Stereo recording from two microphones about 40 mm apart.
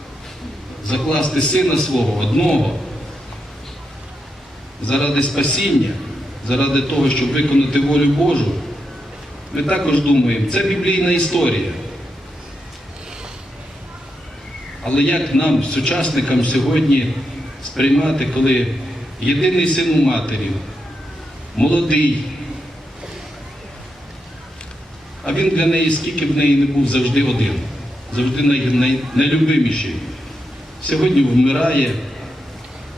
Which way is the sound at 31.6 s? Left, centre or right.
Left.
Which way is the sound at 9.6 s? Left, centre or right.
Centre.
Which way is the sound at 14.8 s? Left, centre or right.
Left.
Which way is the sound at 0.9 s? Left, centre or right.
Centre.